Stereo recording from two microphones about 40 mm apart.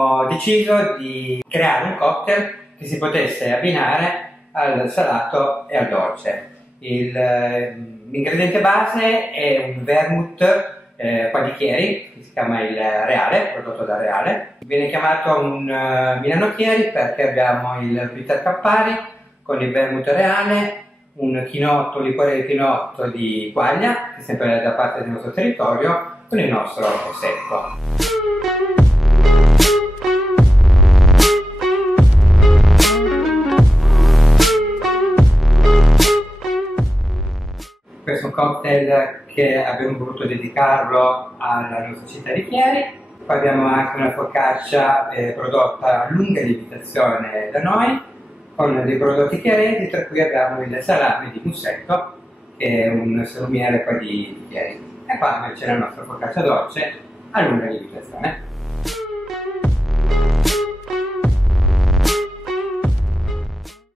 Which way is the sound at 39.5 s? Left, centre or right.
Centre.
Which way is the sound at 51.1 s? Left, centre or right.
Centre.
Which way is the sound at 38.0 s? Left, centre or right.
Centre.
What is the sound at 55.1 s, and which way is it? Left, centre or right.
Speech, centre.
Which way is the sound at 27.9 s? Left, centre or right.
Centre.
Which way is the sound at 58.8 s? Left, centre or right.
Centre.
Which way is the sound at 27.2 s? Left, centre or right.
Left.